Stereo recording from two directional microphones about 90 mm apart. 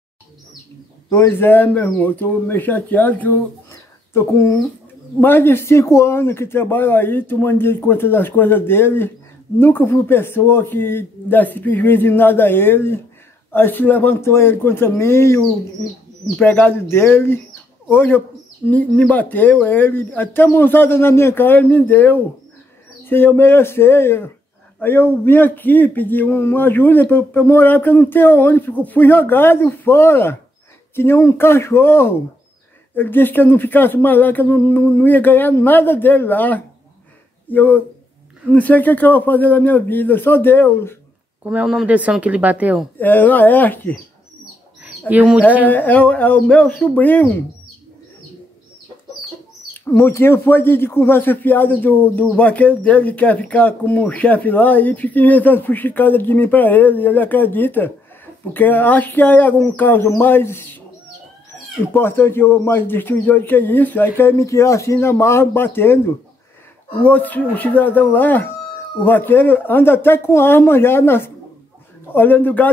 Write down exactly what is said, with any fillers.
Pois é, meu irmão, estou meio chateado, estou com mais de cinco anos que trabalho aí, tomando conta das coisas dele. Nunca fui pessoa que desse prejuízo em nada a ele. Aí se levantou ele contra mim, o empregado dele. Hoje eu, me, me bateu ele, até mãozada na minha cara ele me deu, sem eu merecer. Aí eu vim aqui pedir uma ajuda para eu morar, porque eu não tenho onde, fui jogado fora, que nem um cachorro. Ele disse que eu não ficasse mais lá, que eu não, não, não ia ganhar nada dele lá. E eu não sei o que, é que eu vou fazer na minha vida, só Deus. Como é o nome desse homem que lhe bateu? É Laerte. E o motivo? É, é, é o meu sobrinho. O motivo foi de, de conversa fiada do, do vaqueiro dele, que quer ficar como chefe lá, e fica inventando fuxicada de mim para ele, ele acredita. Porque acho que aí algum caso mais importante ou mais destruidor que isso, aí quer me tirar assim na marra, batendo. O outro o cidadão lá, o vaqueiro, anda até com arma já, nas, olhando o gado.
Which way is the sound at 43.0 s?
20° left (ahead or behind).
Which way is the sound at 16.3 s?
15° left (ahead or behind).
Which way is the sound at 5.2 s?
25° left (ahead or behind).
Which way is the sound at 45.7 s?
20° left (ahead or behind).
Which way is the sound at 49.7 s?
25° left (ahead or behind).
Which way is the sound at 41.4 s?
15° right (ahead or behind).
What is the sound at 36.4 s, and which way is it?
A man's voice, 20° left (ahead or behind).